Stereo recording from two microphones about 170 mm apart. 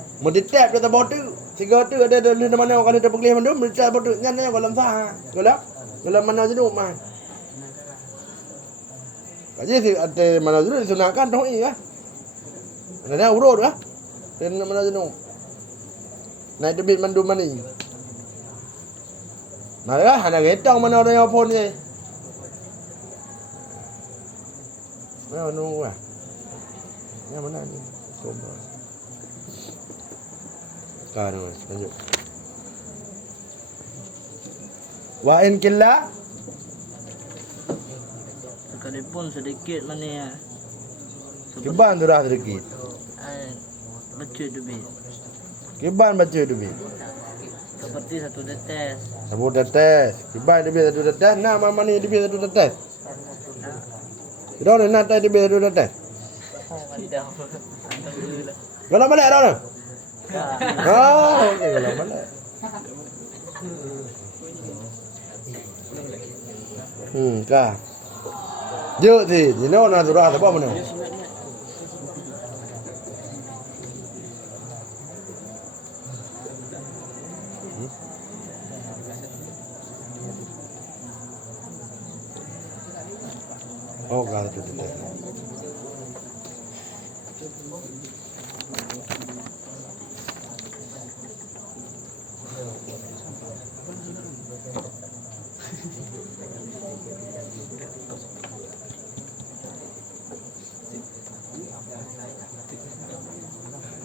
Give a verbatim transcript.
Mun tetap dia tak bodoh. Tiga tu ada ada di mana orang ada pergi mandum, mereka bodoh nyanyi dalam sah. Kalau dalam mana jenuh mai. Kaji si ada mana jenuh disunahkan tu iya. Ada urut lah. Dan mana jenuh. Naik debit mandum mani. Maka hana getang mana orang yang phone ni. Mana nunggu ah. Yang mana ni? Coba. Kan mas, lanjut. Wa in killa sekalipun sedikit mana ya. Kiban durah sedikit. Eh, baca debit. Kiban baca debit. Seperti satu tetes. Satu tetes. Kiban debit satu tetes. Nah, mama ni debit satu tetes. Dah nak nak debit satu tetes. Kalau balik dah dah. Oh, okey kalau balik. Hmm, kah. Jauh sih, ni nak surah apa mana? Oh, kah tu tu.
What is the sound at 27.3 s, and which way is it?
Cricket, 30° right (ahead or behind).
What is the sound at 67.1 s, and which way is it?
Speech, 55° right (ahead or behind).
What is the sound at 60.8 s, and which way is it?
Speech, 40° right (ahead or behind).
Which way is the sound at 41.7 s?
60° right (ahead or behind).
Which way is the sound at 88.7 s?
90° right.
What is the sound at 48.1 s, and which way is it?
Speech, 10° left (ahead or behind).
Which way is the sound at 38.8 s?
10° left (ahead or behind).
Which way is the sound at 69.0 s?
45° right (ahead or behind).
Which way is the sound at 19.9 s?
35° right (ahead or behind).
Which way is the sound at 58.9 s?
45° right (ahead or behind).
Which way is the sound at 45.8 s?
60° right (ahead or behind).